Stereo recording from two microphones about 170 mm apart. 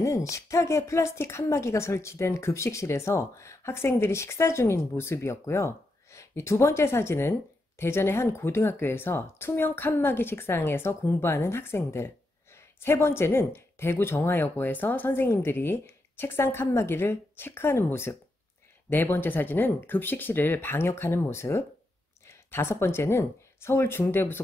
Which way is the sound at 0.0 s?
15° left (ahead or behind).